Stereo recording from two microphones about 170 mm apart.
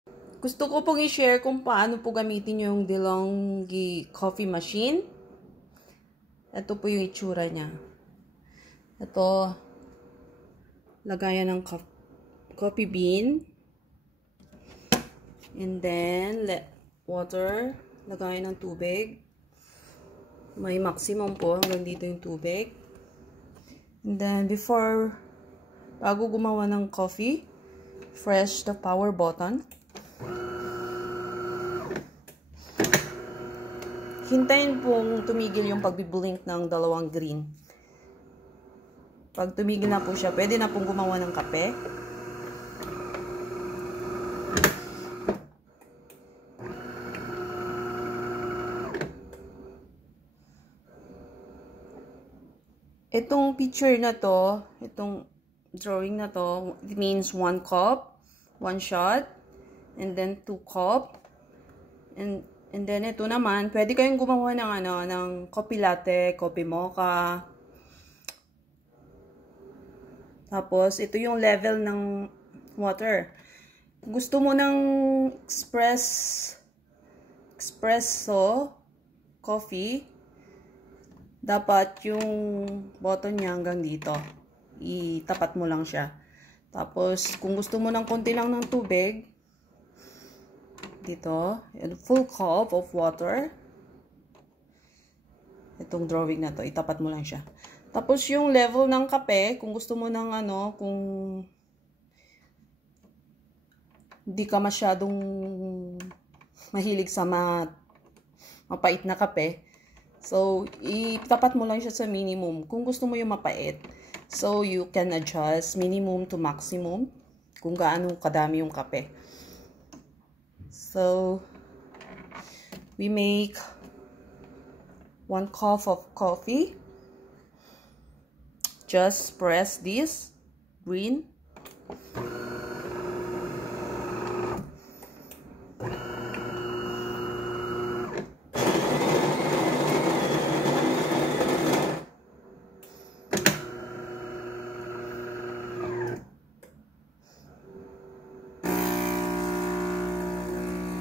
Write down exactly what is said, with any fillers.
Gusto ko pong i-share kung paano po gamitin yung DeLonghi coffee machine. Ito po yung itsura niya. Ito, lagayan ng coffee bean. And then, let water. Lagayan ng tubig. May maximum po hanggang dito yung tubig. And then, before, bago gumawa ng coffee, press the power button. Hintayin pong tumigil yung pagbiblink ng dalawang green. Pag tumigil na po siya, pwede na pong gumawa ng kape. Itong picture na to, itong drawing na to, it means one cup, one shot, and then two cup, and And then, ito naman, pwede kayong gumawa ng, ano, ng coffee latte, coffee mocha. Tapos, ito yung level ng water. Gusto mo ng express, espresso coffee, dapat yung button niya hanggang dito. Itapat mo lang siya. Tapos, kung gusto mo ng konti lang ng tubig, dito, full cup of water. Itong drawing na to, itapat mo lang siya. Tapos yung level ng kape, kung gusto mo ng ano, kung di ka masyadong mahilig sa ma mapait na kape, so itapat mo lang siya sa minimum. Kung gusto mo yung mapait, so you can adjust minimum to maximum kung gaano kadami yung kape. So, we make one cup of coffee. Just press this green.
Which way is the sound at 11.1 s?
20° right (ahead or behind).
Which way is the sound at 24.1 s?
20° left (ahead or behind).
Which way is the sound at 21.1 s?
30° left (ahead or behind).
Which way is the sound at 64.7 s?
10° left (ahead or behind).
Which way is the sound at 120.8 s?
15° left (ahead or behind).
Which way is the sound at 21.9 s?
30° left (ahead or behind).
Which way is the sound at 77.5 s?
15° left (ahead or behind).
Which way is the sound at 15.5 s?
10° left (ahead or behind).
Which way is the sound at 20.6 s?
20° left (ahead or behind).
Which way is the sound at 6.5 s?
20° left (ahead or behind).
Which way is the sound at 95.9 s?
15° left (ahead or behind).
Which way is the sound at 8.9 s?
25° left (ahead or behind).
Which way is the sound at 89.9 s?
15° left (ahead or behind).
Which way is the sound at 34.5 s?
15° left (ahead or behind).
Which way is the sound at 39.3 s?
15° left (ahead or behind).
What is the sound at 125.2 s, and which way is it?
Speech, 20° left (ahead or behind).